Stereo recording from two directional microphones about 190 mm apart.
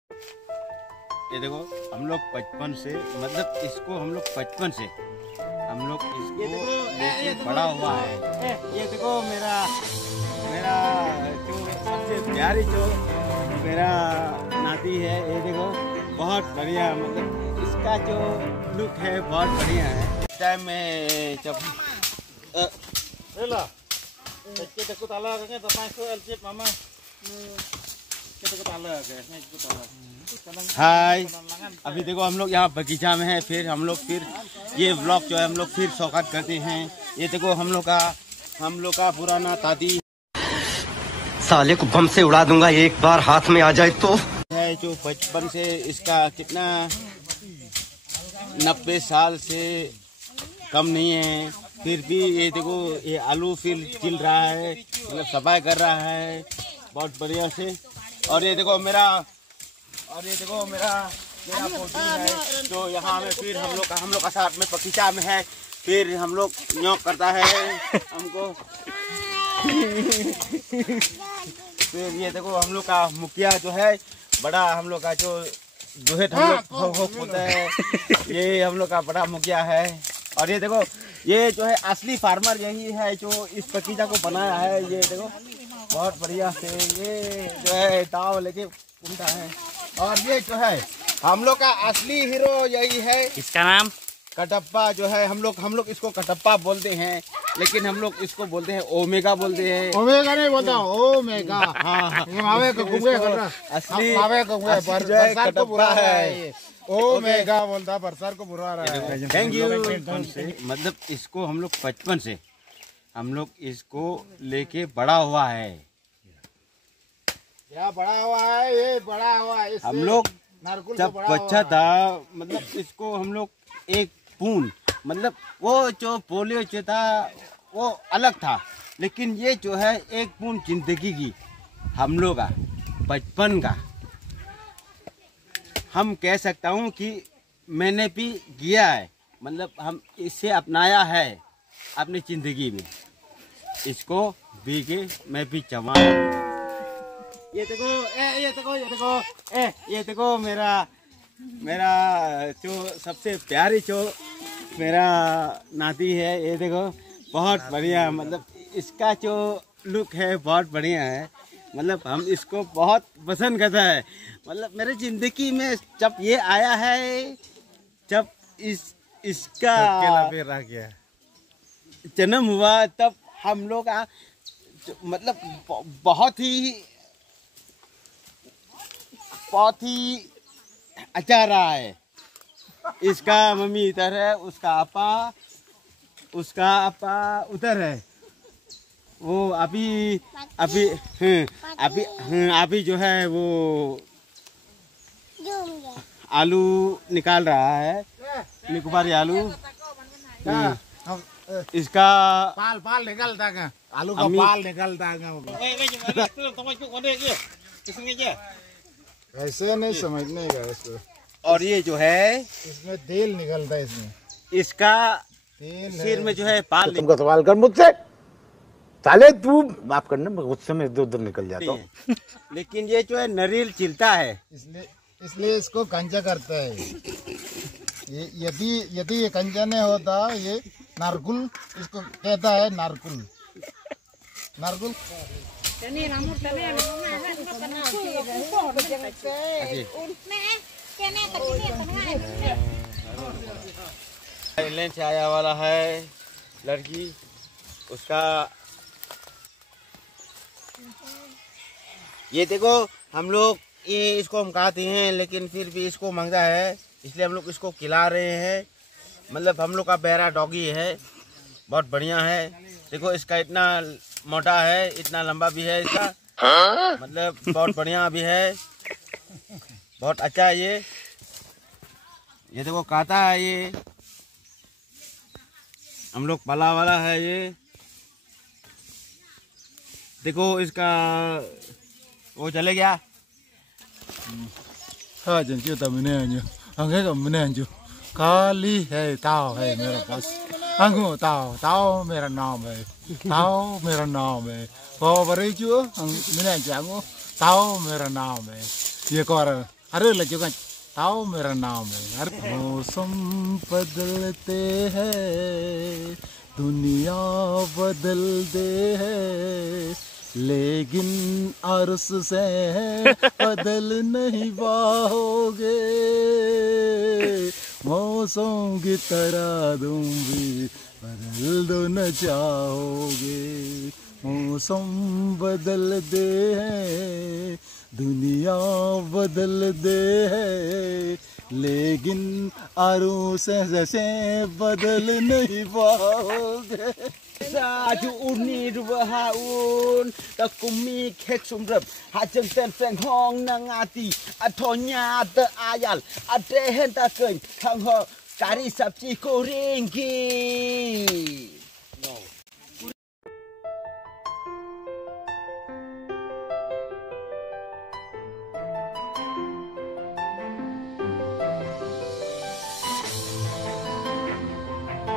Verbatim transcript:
ये देखो हम लोग बचपन से मतलब इसको हम लोग बचपन से हम लोग इसको लेके बड़ा हुआ है। ये देखो मेरा मेरा जो सबसे प्यारी जो मेरा नाती है, ये देखो बहुत बढ़िया, मतलब इसका जो लुक है बहुत बढ़िया है। इस टाइम में जब kita ikut ala kan tapi itu L J mama kita ikut ala guys मैं ikut ala। हाय, अभी देखो हम लोग यहाँ बगीचा में हैं, फिर हम लोग फिर ये व्लॉग जो है हम लोग फिर स्वागत करते हैं। ये देखो हम लोग का हम लोग का पुराना दादी, साले को बम से उड़ा दूंगा एक बार हाथ में आ जाए तो है, जो बचपन से इसका कितना नब्बे साल से कम नहीं है, फिर भी ये देखो ये आलू फिर चिल रहा है, मतलब सफाई कर रहा है बहुत बढ़िया से। और ये देखो मेरा और ये देखो मेरा मेरा पोती है जो यहाँ में फिर हम लोग का हम लोग का साथ में बगीचा में है, फिर हम लोग न्योक करता है हमको। फिर ये देखो हम लोग का मुखिया जो है बड़ा, हम लोग का जो दुहेट हम लोग होता है, ये हम लोग का बड़ा मुखिया है। और ये देखो ये जो है असली फार्मर यही है जो इस बगीचा को बनाया है। ये देखो बहुत बढ़िया से ये जो है दाव लेके घूमता है। और ये जो है हम लोग का असली हीरो यही है, इसका नाम कटप्पा जो है, हम लोग हम लोग इसको कटप्पा बोलते हैं, लेकिन हम लोग इसको बोलते हैं ओमेगा बोलते हैं। ओमेगा नहीं बोलता, ओमेगा। हाँ मावे को घूमे असली मावे को घूमे पर जो है कटप्पा है, ओमेगा बोलता बरसात को बुरा रहा है। Thank you. मतलब इसको हम लोग बचपन से हम लोग इसको लेके बड़ा हुआ है, क्या बड़ा हुआ है, ये बड़ा हुआ है। हम लोग जब बच्चा था मतलब इसको हम लोग एक पून मतलब वो जो पोलियो जो था वो अलग था, लेकिन ये जो है एक पून जिंदगी की हम लोग का बचपन का हम कह सकता हूँ कि मैंने भी किया है, मतलब हम इसे अपनाया है अपनी ज़िंदगी में, इसको भी के मैं भी जवान। ये देखो ए ये देखो ये देखो ए ये देखो मेरा मेरा जो सबसे प्यारी जो मेरा नाती है, ये देखो बहुत बढ़िया, मतलब इसका जो लुक है बहुत बढ़िया है, मतलब हम इसको बहुत पसंद करता है। मतलब मेरे ज़िंदगी में जब ये आया है, जब इस इसका जन्म हुआ, तब हम लोग का मतलब बहुत ही बहुत ही अच्छा रहा है। इसका मम्मी इधर है, उसका आपा उसका apa उधर है वो अभी अभी अभी अभी जो है वो आलू निकाल रहा है, निकोबारी आलू। इसका पाल पाल निकलता है, आलू का पाल निकलता है। ऐसे नहीं समझने का इसको। और ये जो है इसमें तेल निकलता है, इसमें इसका सिर में जो है पाल। तो तुमको सवाल कर मुझसे, साले तू माफ करना, गुस्से में इधर उधर निकल जाता हूँ। लेकिन ये जो है नरील चिलता है, इसलिए इसलिए इसको कंचा करता है। ये यदि यदि ये कंचा नहीं होता, ये नारकुल इसको कहता है, नारकुल नारकुल। इंग्लैंड से आया वाला है लड़की, उसका ये देखो हम लोग ये इसको हम खाते हैं, लेकिन फिर भी इसको मांगता है, इसलिए हम लोग इसको खिला रहे हैं। मतलब हम लोग का बहरा डॉगी है, बहुत बढ़िया है। देखो इसका इतना मोटा है, इतना लंबा भी है इसका, मतलब बहुत बढ़िया भी है, बहुत अच्छा है ये। ये देखो खाता है, ये हम लोग पाला वाला है ये। देखो इसका वो चले गया। हाँ जंक्यों तब मैंने आंजो, अंगे का मैंने आंजो, काली है, ताओ है मेरा पास, अंगो ताओ ताओ मेरा नाम है, ताओ मेरा नाम है। वो बड़े जो मैंने आंजो, ताओ मेरा नाम है। ये कौर अरे लज्जो का ताओ मेरा नाम है। अरे मौसम बदलते हैं, दुनिया बदलते हैं, लेकिन अर्स से बदल नहीं पाओगे। मौसम की तरह तुम भी बदल दो न चाहोगे। मौसम बदलते हैं, दुनिया बदलते हैं, लेकिन अर्स से बदल नहीं पाओगे। Saju uni dua haun, tak kumi kek sumrep, hajeng ten feng hong nangati, atonya te ayal, adehen tak keng, hang ho kari sabji koringgi. No.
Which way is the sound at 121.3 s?
10° left (ahead or behind).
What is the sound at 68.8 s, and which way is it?
Goat, 5° left (ahead or behind).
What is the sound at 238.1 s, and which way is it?
Speech, 35° right (ahead or behind).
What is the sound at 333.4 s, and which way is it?
Music, 35° left (ahead or behind).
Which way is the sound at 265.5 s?
30° left (ahead or behind).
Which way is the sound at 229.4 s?
Centre (ahead or behind).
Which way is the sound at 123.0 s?
10° left (ahead or behind).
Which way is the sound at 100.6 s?
25° left (ahead or behind).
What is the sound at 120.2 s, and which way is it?
Chop, 45° right (ahead or behind).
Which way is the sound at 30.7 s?
Centre (ahead or behind).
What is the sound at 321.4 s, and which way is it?
Speech, 25° left (ahead or behind).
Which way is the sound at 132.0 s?
5° left (ahead or behind).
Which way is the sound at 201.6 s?
Centre (ahead or behind).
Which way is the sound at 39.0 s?
25° left (ahead or behind).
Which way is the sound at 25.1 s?
15° right (ahead or behind).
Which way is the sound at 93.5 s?
Centre (ahead or behind).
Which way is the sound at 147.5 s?
45° right (ahead or behind).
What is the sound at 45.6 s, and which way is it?
Speech, 20° left (ahead or behind).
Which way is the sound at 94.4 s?
20° left (ahead or behind).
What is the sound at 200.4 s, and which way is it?
Speech, 10° left (ahead or behind).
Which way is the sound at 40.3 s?
Centre (ahead or behind).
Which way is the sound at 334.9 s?
35° left (ahead or behind).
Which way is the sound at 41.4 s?
Centre (ahead or behind).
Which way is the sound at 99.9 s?
Centre (ahead or behind).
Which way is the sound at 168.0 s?
5° right (ahead or behind).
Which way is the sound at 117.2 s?
45° right (ahead or behind).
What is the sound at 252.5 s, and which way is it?
Speech, 20° left (ahead or behind).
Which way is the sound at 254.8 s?
35° left (ahead or behind).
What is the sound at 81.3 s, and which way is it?
Speech, 25° right (ahead or behind).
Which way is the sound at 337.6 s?
30° left (ahead or behind).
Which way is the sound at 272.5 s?
15° left (ahead or behind).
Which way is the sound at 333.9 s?
20° left (ahead or behind).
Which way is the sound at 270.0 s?
30° left (ahead or behind).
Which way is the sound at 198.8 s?
Centre (ahead or behind).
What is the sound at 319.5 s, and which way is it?
Speech, 15° left (ahead or behind).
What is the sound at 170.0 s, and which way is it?
Speech, 20° left (ahead or behind).